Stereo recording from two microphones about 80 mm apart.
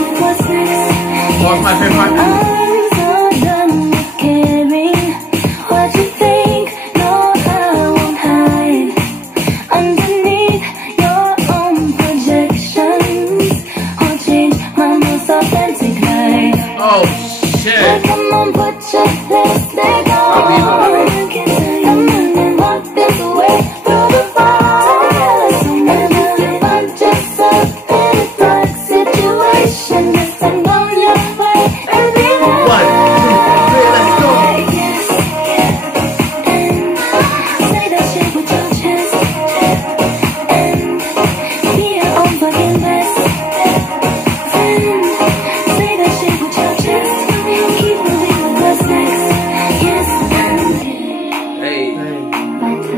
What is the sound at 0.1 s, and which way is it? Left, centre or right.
Music, right.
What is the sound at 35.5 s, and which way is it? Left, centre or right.
Music, right.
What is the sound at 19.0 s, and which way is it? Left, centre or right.
Music, right.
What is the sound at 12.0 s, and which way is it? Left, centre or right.
Music, right.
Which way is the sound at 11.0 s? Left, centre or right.
Right.